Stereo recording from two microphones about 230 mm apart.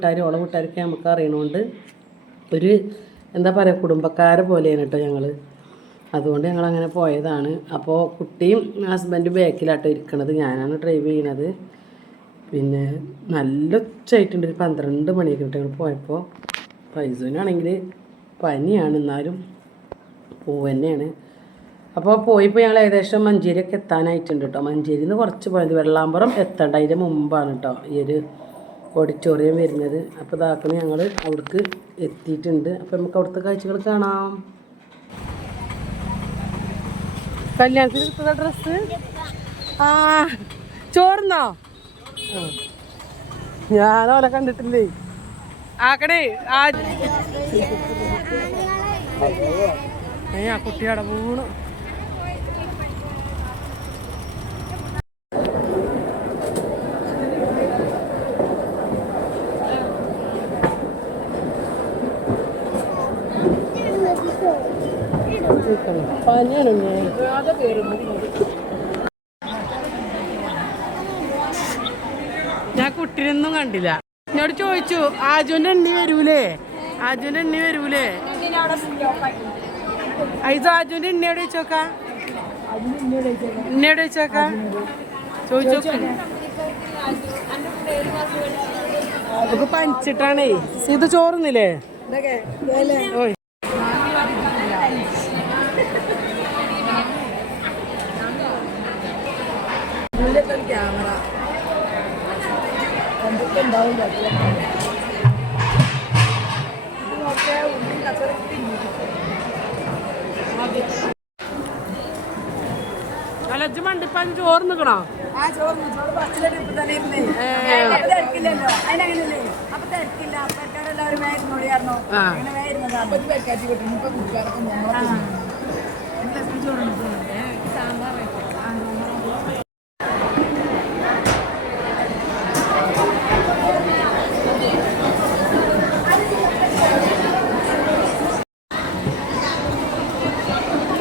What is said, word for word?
കൂട്ടുകാരും ഓളെ കൂട്ടുകാരൊക്കെ നമുക്ക് അറിയണോണ്ട് ഒരു എന്താ പറയുക കുടുംബക്കാരെ പോലെയാണ് കേട്ടോ ഞങ്ങൾ. അതുകൊണ്ട് ഞങ്ങളങ്ങനെ പോയതാണ്. അപ്പോൾ കുട്ടിയും ഹസ്ബൻഡും ബാക്കിലാട്ടോ ഇരിക്കണത്, ഞാനാണ് ഡ്രൈവ് ചെയ്യണത്. പിന്നെ നല്ല ഉച്ചയായിട്ടുണ്ട്, ഒരു പന്ത്രണ്ട് മണിയൊക്കെ ഇട്ട് ഞങ്ങൾ പോയപ്പോൾ. ഫൈസൂനാണെങ്കിൽ പനിയാണ്, എന്നാലും പോവ് തന്നെയാണ്. അപ്പോൾ പോയിപ്പോൾ ഞങ്ങൾ ഏകദേശം മഞ്ചേരിയൊക്കെ എത്താനായിട്ടുണ്ട് കേട്ടോ. മഞ്ചേരിയിൽ നിന്ന് കുറച്ച് പോയത്, വെള്ളാമ്പുറം എത്തേണ്ട അതിൻ്റെ മുമ്പാണ് കേട്ടോ ഈ ഒരു ഓഡിറ്റോറിയം വരുന്നത്. അപ്പോൾ ഇതാക്കണം ഞങ്ങൾ അവിടേക്ക് എത്തിയിട്ടുണ്ട്. അപ്പോൾ നമുക്ക് അവിടുത്തെ കാഴ്ചകൾ കാണാം. കല്യാണത്തിന് എടുത്തതാ ഡ്രസ്സ്? ആ ചോർന്നോ? ഞാനോലെ കണ്ടിട്ടില്ലേ. ആക്കണേ ആ കുട്ടിയുടെ വീണ്. പനിയാണ് ഞാൻ കുട്ടിനൊന്നും കണ്ടില്ല. എന്നോട് ചോദിച്ചു ആജുവിന്റെ എണ്ണി വരൂലേ, ആജുവിന്റെ എണ്ണി വരൂലേ. ഐസോ ആജുവിന്റെ എണ്ണയോട് ചോദിച്ചോക്കാ, എണ്ണയോട് ചോദിച്ചോക്കാ, ചോദിച്ചോക്ക. നമുക്ക് പനിച്ചിട്ടാണേ. ഇത് ചോറുന്നില്ലേ? ഓയ് ക്യാമറ എന്തൊക്കെ ഉണ്ടാവും. അലജ് മണ്ടിപ്പാൻ ചോറ് നിക്കണോ?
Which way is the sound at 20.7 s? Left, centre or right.
Centre.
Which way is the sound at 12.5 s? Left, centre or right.
Centre.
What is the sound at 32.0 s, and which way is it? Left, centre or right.
Speech, centre.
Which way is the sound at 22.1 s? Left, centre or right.
Centre.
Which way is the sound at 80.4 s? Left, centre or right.
Centre.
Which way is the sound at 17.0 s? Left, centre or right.
Centre.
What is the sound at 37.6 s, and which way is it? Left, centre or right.
Speech, centre.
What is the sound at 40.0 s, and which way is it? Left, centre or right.
Speech, centre.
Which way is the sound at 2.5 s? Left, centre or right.
Centre.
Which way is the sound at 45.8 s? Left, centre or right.
Centre.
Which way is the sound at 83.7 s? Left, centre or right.
Centre.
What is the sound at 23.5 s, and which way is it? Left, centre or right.
A woman's voice, centre.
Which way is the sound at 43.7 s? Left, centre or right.
Centre.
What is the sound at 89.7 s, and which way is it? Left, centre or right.
Speech, centre.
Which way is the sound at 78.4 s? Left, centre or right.
Centre.